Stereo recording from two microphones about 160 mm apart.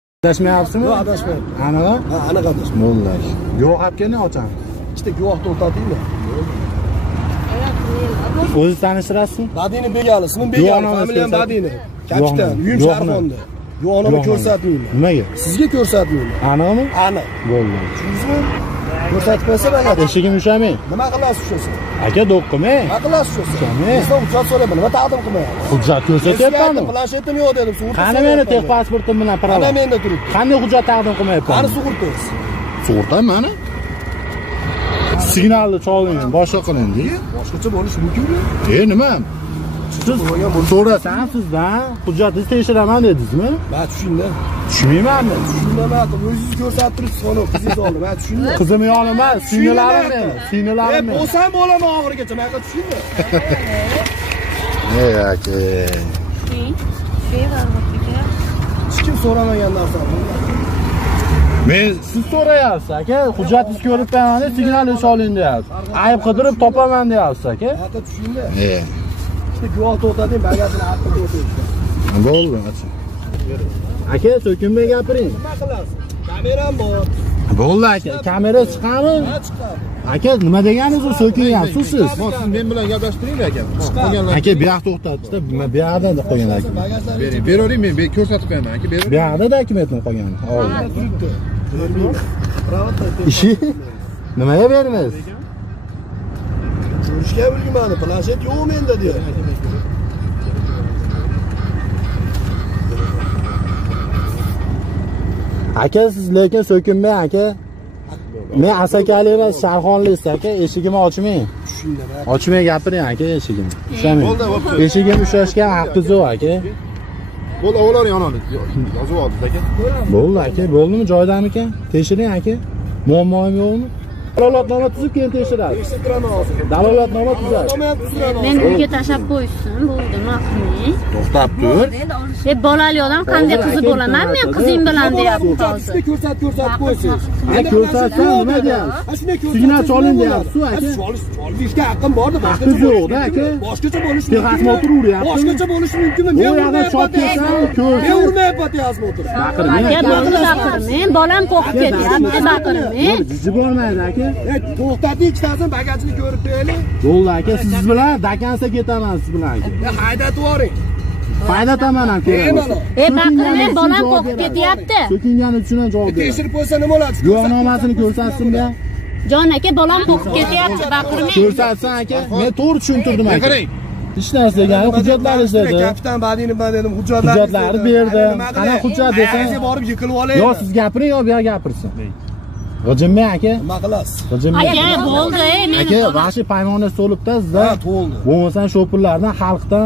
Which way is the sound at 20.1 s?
45° left (ahead or behind).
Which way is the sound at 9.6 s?
35° left (ahead or behind).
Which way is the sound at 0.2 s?
90° left.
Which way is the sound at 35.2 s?
70° left (ahead or behind).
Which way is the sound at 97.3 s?
50° left (ahead or behind).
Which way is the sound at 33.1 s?
65° left (ahead or behind).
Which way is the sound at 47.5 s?
80° left.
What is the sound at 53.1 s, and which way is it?
Speech, 65° left (ahead or behind).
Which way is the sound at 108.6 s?
20° left (ahead or behind).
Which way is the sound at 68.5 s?
60° left (ahead or behind).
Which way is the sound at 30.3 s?
50° left (ahead or behind).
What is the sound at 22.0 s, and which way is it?
Speech, 40° left (ahead or behind).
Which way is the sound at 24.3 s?
30° left (ahead or behind).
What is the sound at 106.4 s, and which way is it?
Speech, 25° left (ahead or behind).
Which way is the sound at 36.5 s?
65° left (ahead or behind).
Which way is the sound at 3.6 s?
90° left.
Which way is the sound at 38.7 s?
65° left (ahead or behind).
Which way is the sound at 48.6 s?
80° left.